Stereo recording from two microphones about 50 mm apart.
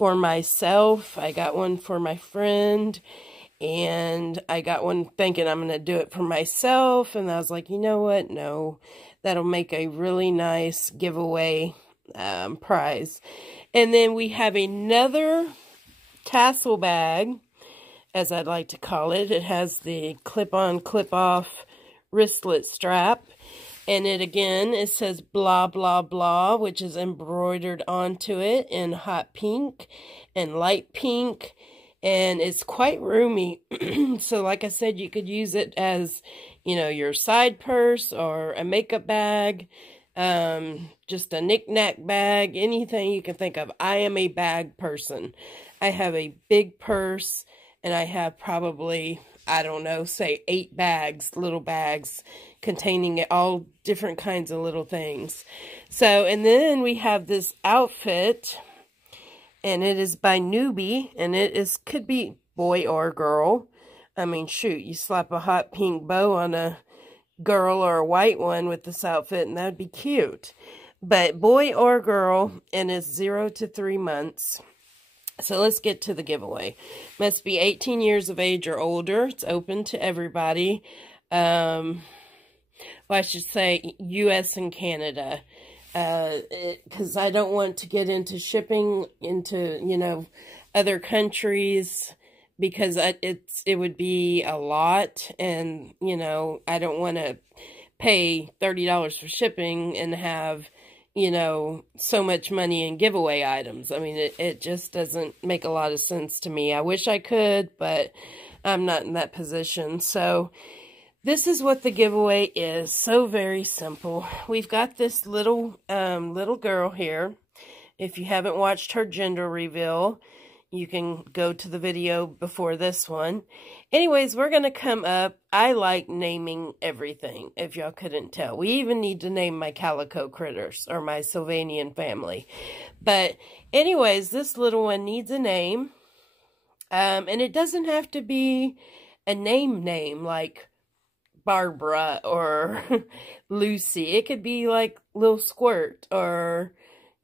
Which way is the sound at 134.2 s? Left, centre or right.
Centre.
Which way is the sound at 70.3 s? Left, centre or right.
Centre.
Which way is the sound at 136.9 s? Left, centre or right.
Right.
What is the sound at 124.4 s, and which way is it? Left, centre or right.
Speech, right.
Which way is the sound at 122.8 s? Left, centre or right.
Left.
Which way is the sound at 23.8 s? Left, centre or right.
Centre.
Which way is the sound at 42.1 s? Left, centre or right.
Right.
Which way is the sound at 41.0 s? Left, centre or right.
Right.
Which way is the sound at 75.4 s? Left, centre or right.
Right.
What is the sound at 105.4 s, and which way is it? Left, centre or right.
Speech, right.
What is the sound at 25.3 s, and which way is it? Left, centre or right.
Speech, centre.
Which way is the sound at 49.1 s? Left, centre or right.
Right.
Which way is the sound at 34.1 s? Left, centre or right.
Right.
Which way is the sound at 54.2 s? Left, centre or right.
Right.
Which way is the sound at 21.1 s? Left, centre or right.
Right.